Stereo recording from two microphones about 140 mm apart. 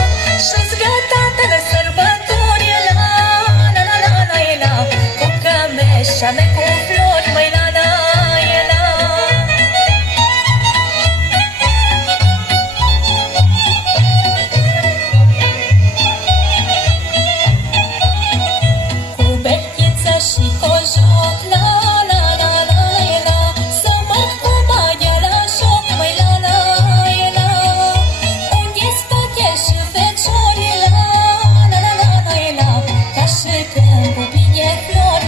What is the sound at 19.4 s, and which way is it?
Music, 40° left (ahead or behind).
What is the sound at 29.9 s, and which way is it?
Music, 45° left (ahead or behind).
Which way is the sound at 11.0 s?
30° left (ahead or behind).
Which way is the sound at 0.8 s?
25° left (ahead or behind).